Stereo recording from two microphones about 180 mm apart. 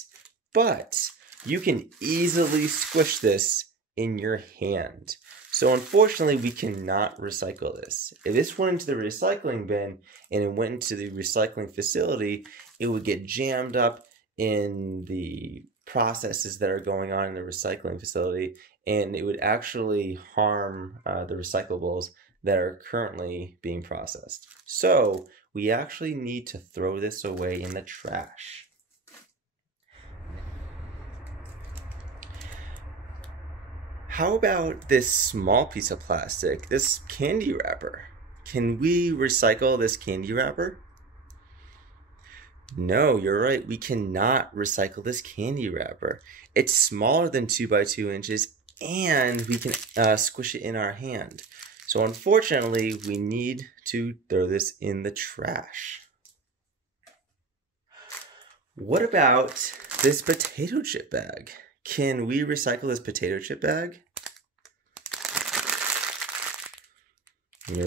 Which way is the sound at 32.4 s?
5° left (ahead or behind).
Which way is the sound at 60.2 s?
60° right (ahead or behind).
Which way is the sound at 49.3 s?
10° left (ahead or behind).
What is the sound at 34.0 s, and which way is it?
Speech, 50° right (ahead or behind).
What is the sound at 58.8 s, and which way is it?
Speech, 45° right (ahead or behind).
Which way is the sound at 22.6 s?
50° right (ahead or behind).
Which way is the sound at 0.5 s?
55° right (ahead or behind).